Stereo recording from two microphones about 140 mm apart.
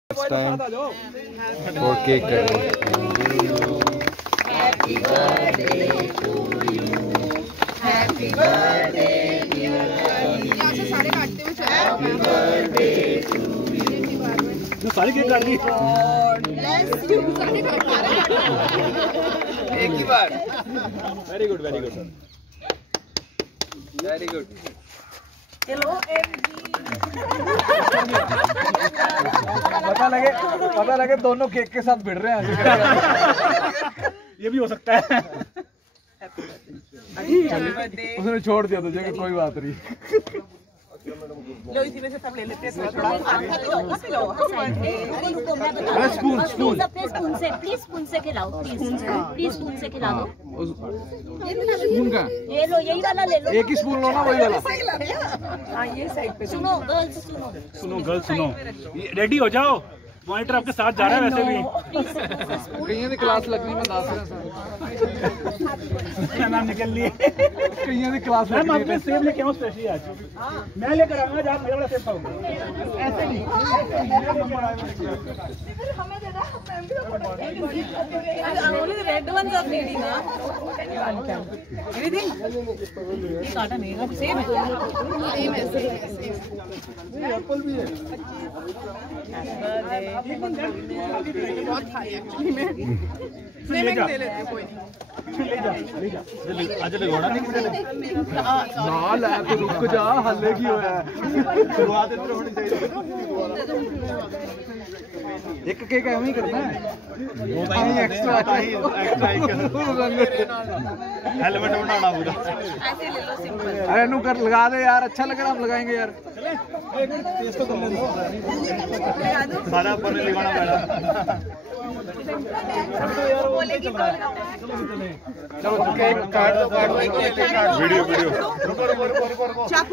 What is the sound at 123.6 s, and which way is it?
A man's voice, 5° right (ahead or behind).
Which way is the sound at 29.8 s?
Centre (ahead or behind).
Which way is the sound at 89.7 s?
10° right (ahead or behind).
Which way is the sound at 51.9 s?
15° right (ahead or behind).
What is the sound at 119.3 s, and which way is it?
Speech, 15° right (ahead or behind).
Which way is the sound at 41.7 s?
65° left (ahead or behind).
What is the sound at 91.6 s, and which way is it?
Speech, 10° right (ahead or behind).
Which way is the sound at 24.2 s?
10° right (ahead or behind).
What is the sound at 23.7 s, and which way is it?
Chop, centre (ahead or behind).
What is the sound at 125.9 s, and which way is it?
Speech, 20° right (ahead or behind).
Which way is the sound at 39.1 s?
5° left (ahead or behind).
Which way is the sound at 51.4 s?
35° right (ahead or behind).